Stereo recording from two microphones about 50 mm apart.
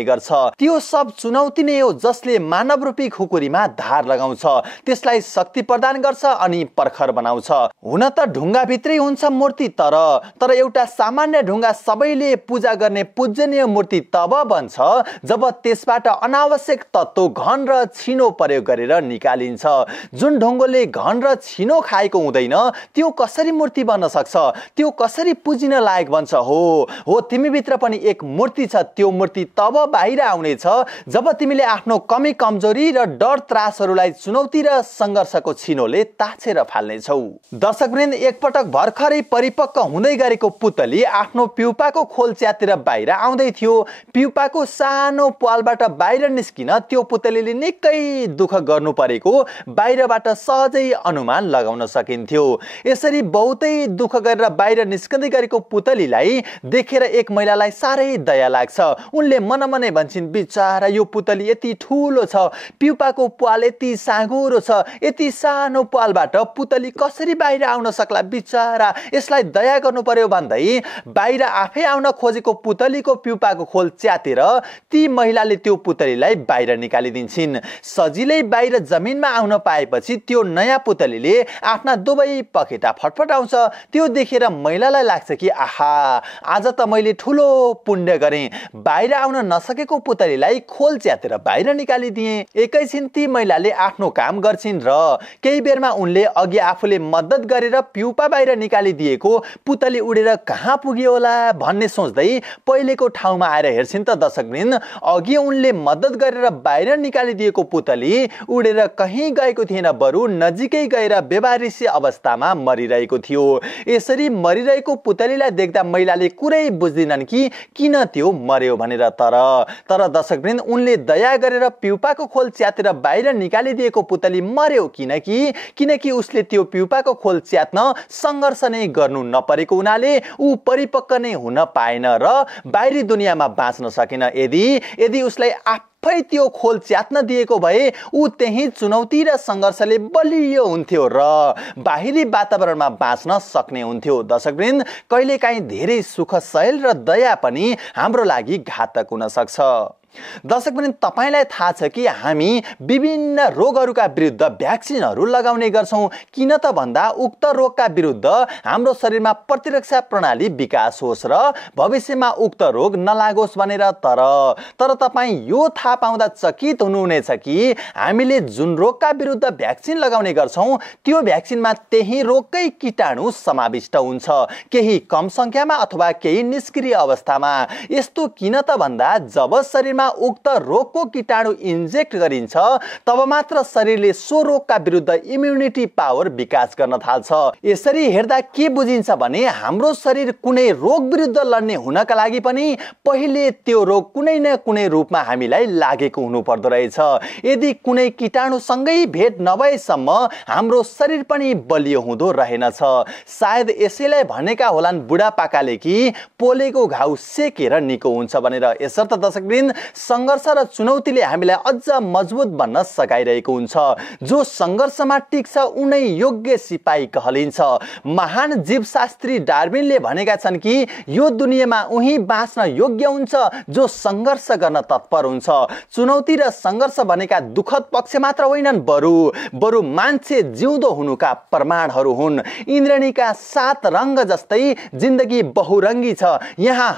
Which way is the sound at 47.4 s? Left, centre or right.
Left.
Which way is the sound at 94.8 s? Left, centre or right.
Centre.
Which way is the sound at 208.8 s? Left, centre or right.
Centre.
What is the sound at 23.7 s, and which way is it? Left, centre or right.
Speech, centre.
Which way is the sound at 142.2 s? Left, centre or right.
Centre.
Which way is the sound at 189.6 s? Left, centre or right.
Centre.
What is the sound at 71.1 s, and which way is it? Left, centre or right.
Speech, centre.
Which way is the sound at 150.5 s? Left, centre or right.
Centre.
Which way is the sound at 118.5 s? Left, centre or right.
Left.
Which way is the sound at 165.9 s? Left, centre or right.
Centre.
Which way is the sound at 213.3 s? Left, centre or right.
Left.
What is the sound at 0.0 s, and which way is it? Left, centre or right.
A man's voice, centre.